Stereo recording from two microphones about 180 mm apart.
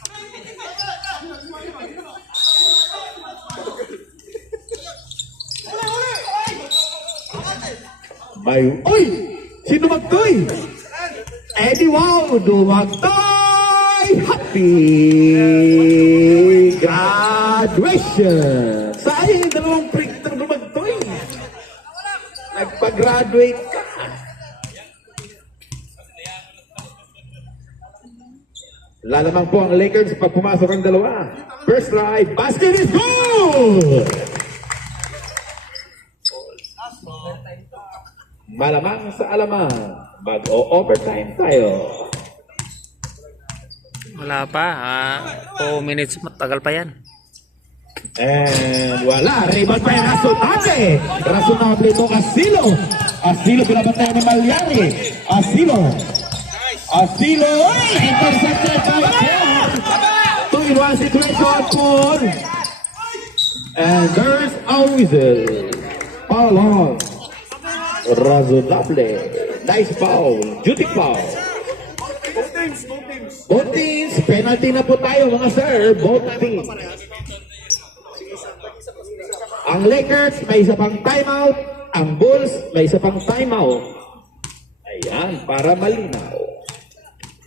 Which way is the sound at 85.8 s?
45° left (ahead or behind).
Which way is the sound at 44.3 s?
10° right (ahead or behind).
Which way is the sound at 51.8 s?
55° left (ahead or behind).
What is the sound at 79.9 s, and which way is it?
A man's voice, 25° left (ahead or behind).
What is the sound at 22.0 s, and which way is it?
Basketball bounce, 50° left (ahead or behind).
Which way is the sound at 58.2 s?
55° left (ahead or behind).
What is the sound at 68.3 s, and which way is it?
A man's voice, 40° left (ahead or behind).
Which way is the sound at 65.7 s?
40° left (ahead or behind).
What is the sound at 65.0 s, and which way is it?
Speech, 40° left (ahead or behind).